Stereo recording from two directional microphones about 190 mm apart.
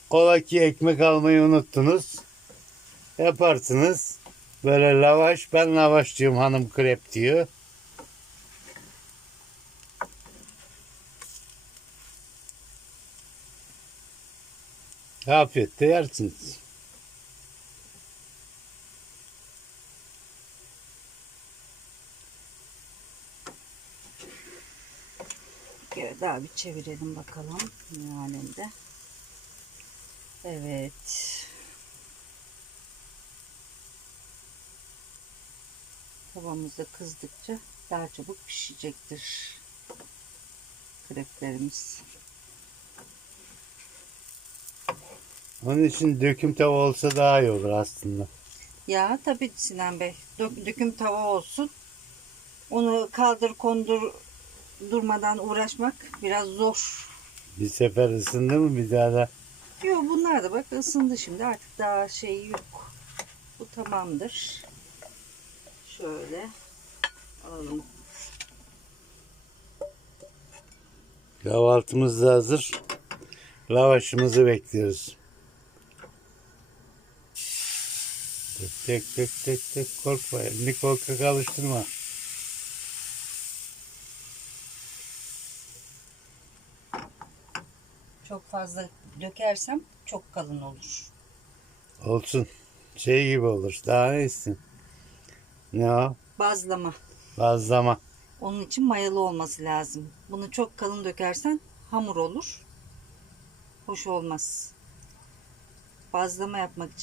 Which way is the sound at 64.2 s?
45° right (ahead or behind).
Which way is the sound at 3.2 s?
15° right (ahead or behind).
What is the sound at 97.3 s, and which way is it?
Speech, centre (ahead or behind).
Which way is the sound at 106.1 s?
40° right (ahead or behind).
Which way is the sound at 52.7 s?
40° right (ahead or behind).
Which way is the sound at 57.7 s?
5° right (ahead or behind).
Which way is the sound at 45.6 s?
15° right (ahead or behind).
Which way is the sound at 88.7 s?
35° right (ahead or behind).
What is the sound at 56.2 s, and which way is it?
Speech, 55° right (ahead or behind).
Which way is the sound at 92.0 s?
5° right (ahead or behind).